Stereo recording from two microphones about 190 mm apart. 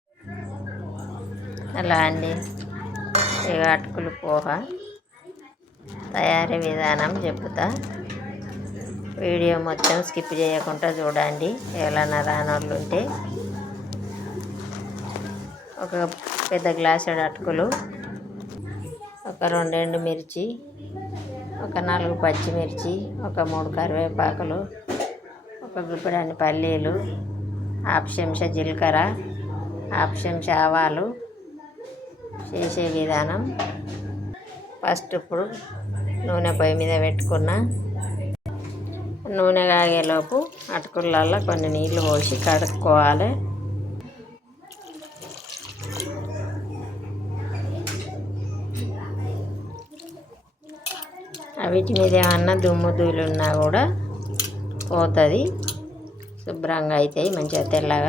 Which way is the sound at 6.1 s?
5° left (ahead or behind).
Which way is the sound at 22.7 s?
30° left (ahead or behind).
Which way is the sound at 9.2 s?
5° left (ahead or behind).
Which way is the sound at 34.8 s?
10° left (ahead or behind).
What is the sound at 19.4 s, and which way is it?
Speech, 10° left (ahead or behind).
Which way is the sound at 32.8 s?
10° left (ahead or behind).